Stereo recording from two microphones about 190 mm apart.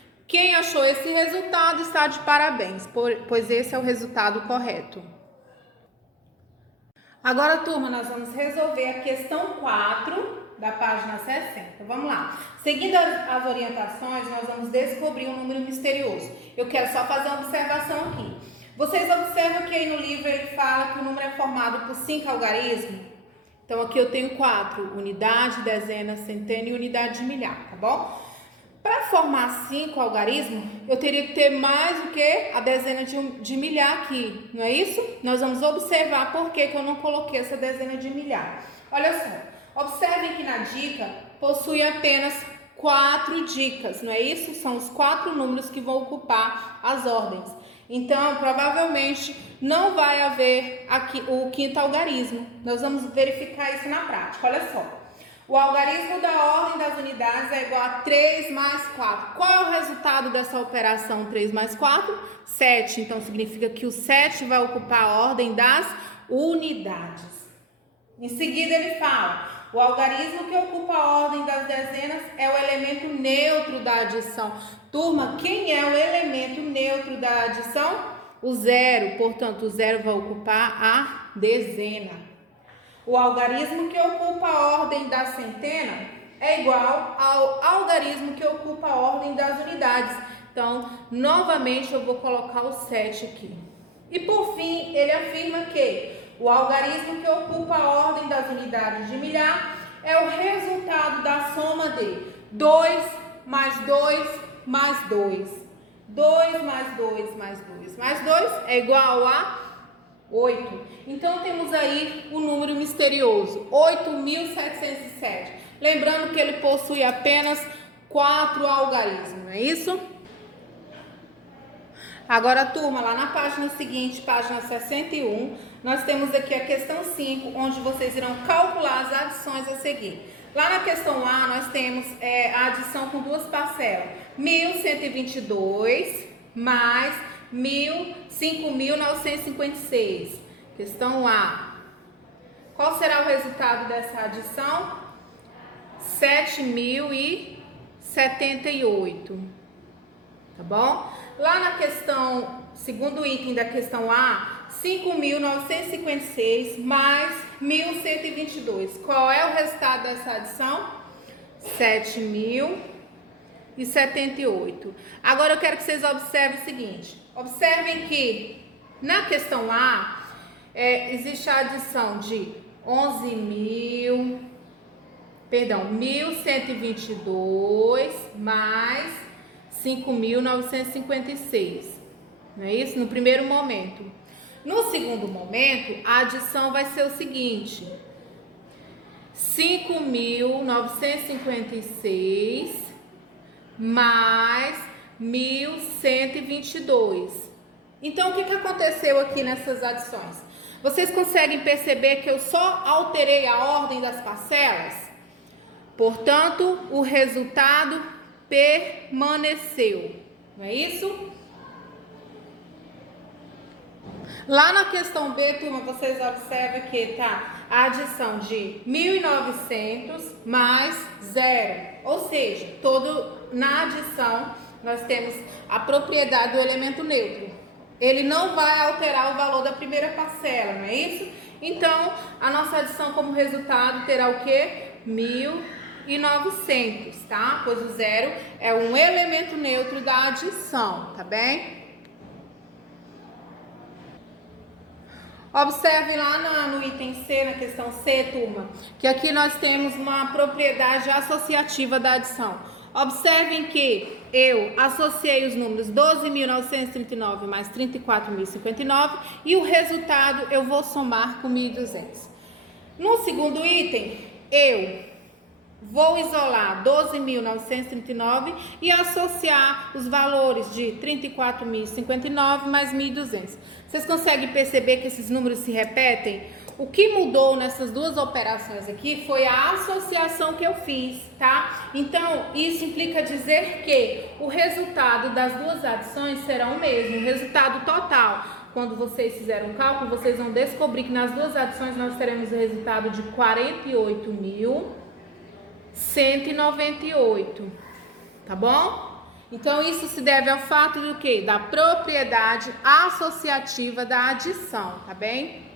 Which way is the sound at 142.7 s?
55° right (ahead or behind).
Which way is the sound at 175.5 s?
65° right (ahead or behind).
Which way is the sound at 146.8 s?
55° right (ahead or behind).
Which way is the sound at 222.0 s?
35° right (ahead or behind).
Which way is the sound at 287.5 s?
55° right (ahead or behind).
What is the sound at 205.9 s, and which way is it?
A woman's voice, 45° right (ahead or behind).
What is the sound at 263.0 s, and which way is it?
A woman's voice, 40° right (ahead or behind).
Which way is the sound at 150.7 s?
60° right (ahead or behind).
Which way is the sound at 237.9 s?
45° right (ahead or behind).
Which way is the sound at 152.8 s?
55° right (ahead or behind).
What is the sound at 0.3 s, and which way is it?
A woman's voice, 35° right (ahead or behind).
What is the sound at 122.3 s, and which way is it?
A woman's voice, 10° right (ahead or behind).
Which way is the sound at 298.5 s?
55° right (ahead or behind).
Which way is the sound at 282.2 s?
35° right (ahead or behind).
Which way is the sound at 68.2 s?
50° right (ahead or behind).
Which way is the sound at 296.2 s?
65° right (ahead or behind).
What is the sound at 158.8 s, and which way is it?
A woman's voice, 55° right (ahead or behind).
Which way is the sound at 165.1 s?
50° right (ahead or behind).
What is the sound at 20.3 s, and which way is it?
A woman's voice, 50° right (ahead or behind).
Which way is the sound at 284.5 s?
60° right (ahead or behind).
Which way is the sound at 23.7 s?
40° right (ahead or behind).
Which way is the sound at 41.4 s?
40° right (ahead or behind).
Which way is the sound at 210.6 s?
30° right (ahead or behind).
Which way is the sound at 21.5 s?
40° right (ahead or behind).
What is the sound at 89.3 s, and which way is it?
A woman's voice, 55° right (ahead or behind).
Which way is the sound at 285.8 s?
70° right (ahead or behind).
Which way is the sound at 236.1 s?
60° right (ahead or behind).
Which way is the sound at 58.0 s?
30° right (ahead or behind).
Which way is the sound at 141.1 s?
60° right (ahead or behind).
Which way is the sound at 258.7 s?
35° right (ahead or behind).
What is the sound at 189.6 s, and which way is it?
A woman's voice, 60° right (ahead or behind).